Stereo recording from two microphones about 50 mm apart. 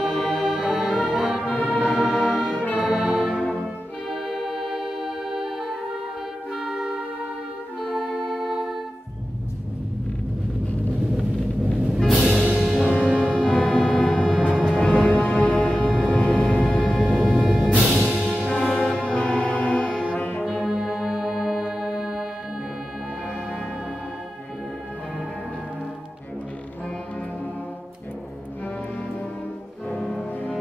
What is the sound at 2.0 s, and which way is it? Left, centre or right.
Music, centre.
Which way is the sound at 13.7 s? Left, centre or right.
Centre.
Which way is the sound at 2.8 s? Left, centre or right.
Centre.